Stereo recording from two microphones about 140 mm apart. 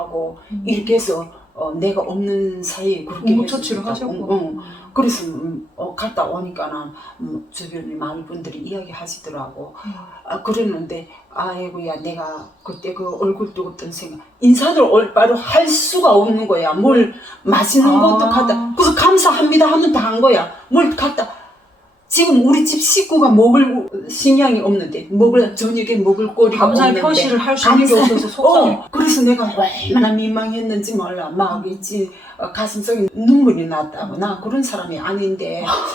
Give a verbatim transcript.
하고 음. 이렇게 해서 어, 내가 없는 사이에 그렇게 처치를 하셨고 어, 어. 그래서 음, 어, 갔다 오니까는 음, 주변에 많은 분들이 이야기하시더라고. 음. 아, 그랬는데 아이고야 내가 그때 그 얼굴 뜨고 뜬 생각 인사를 올바로 할 수가 없는 거야. 뭘 맛있는 아. 것도 갖다 그래서 감사합니다 하면 다 한 거야. 뭘 갖다 지금 우리 집 식구가 먹을 식량이 없는데 먹을 저녁에 먹을 거리가 없는데 감사의 표시를 할 수 없어서 속상해. 어, 그래서 내가 얼마나 민망했는지 몰라. 막 있지 어, 가슴속에 눈물이 났다거나 그런 사람이 아닌데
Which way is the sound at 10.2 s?
20° left (ahead or behind).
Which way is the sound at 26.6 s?
10° right (ahead or behind).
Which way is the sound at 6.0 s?
20° left (ahead or behind).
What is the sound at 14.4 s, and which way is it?
Speech, 15° left (ahead or behind).